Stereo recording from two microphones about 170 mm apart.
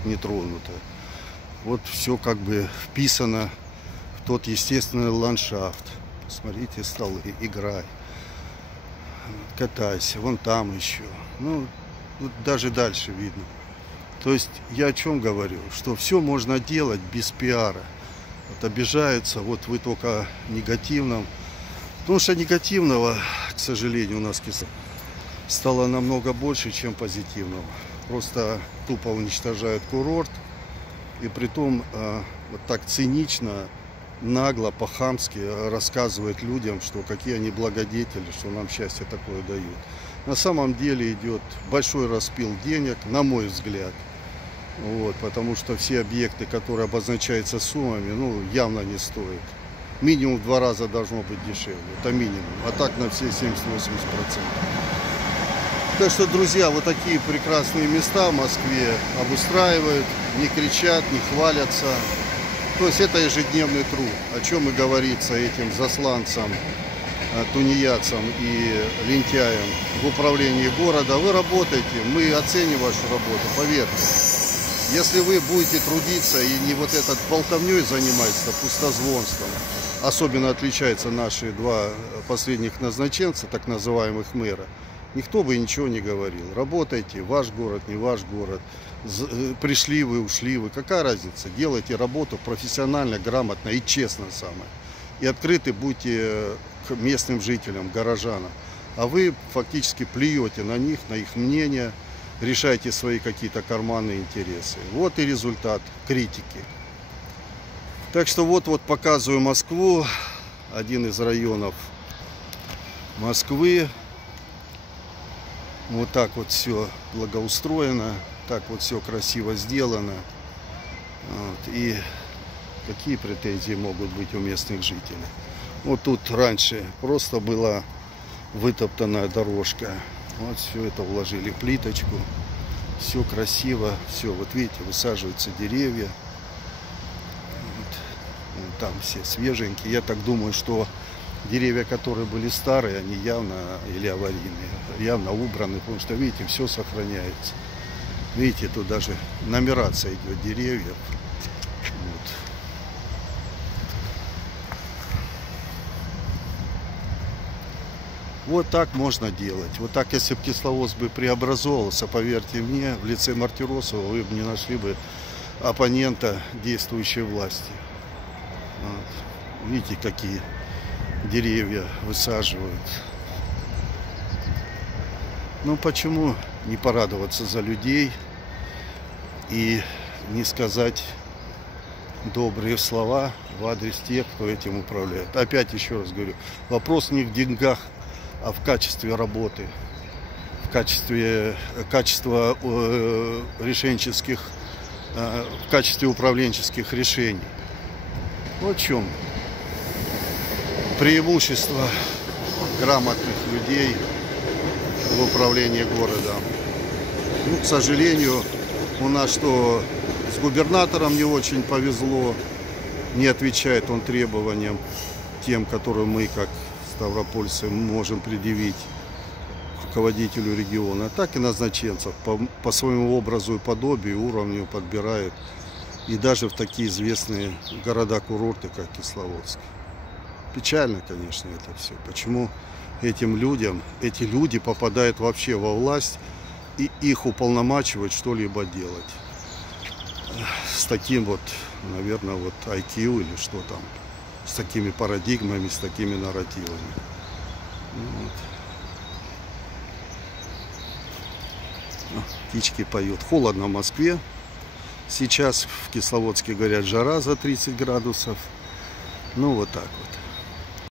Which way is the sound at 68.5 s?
65° right (ahead or behind).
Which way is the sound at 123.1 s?
5° right (ahead or behind).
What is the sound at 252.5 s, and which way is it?
Speech, centre (ahead or behind).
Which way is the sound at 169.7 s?
5° right (ahead or behind).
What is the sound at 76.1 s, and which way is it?
Speech, centre (ahead or behind).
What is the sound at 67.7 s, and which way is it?
Speech, centre (ahead or behind).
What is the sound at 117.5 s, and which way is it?
Speech, centre (ahead or behind).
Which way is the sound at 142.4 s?
Centre (ahead or behind).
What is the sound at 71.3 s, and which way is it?
Speech, centre (ahead or behind).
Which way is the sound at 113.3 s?
Centre (ahead or behind).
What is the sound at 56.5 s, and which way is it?
Speech, 5° left (ahead or behind).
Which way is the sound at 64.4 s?
Centre (ahead or behind).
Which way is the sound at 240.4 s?
Centre (ahead or behind).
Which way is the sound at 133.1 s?
5° right (ahead or behind).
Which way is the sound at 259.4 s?
10° left (ahead or behind).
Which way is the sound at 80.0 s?
Centre (ahead or behind).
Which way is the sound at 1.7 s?
Centre (ahead or behind).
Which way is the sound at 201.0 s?
Centre (ahead or behind).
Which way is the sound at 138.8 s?
5° left (ahead or behind).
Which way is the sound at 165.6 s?
Centre (ahead or behind).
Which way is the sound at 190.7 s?
10° right (ahead or behind).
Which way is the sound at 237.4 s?
Centre (ahead or behind).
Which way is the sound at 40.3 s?
5° right (ahead or behind).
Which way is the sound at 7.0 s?
5° right (ahead or behind).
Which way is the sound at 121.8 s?
5° right (ahead or behind).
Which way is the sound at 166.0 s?
Centre (ahead or behind).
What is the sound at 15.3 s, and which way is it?
Speech, 5° left (ahead or behind).